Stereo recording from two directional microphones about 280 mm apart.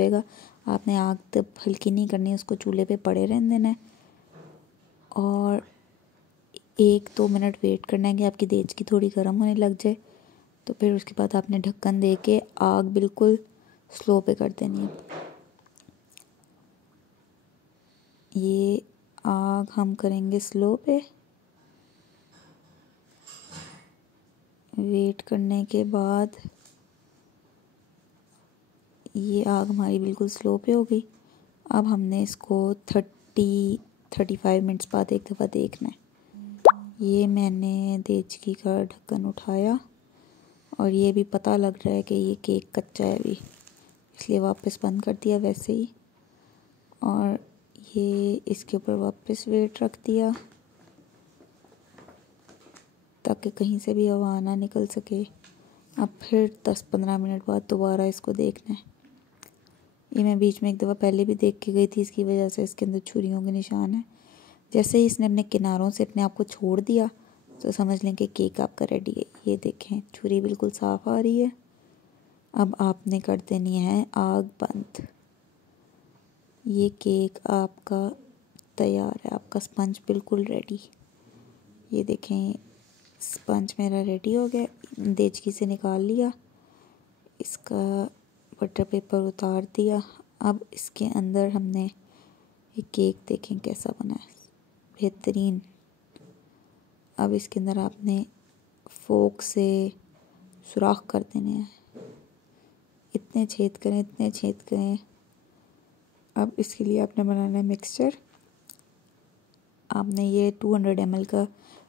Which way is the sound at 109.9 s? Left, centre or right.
Left.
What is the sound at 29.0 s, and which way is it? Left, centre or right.
Speech, left.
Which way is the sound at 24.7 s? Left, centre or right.
Left.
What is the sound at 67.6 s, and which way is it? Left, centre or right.
Speech, left.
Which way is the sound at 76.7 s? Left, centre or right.
Left.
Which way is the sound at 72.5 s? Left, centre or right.
Left.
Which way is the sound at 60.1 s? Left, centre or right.
Left.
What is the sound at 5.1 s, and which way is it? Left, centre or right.
Speech, left.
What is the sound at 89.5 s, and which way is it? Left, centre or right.
Speech, left.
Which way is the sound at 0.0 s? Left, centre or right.
Left.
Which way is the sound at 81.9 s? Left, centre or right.
Left.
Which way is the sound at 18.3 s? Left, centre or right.
Left.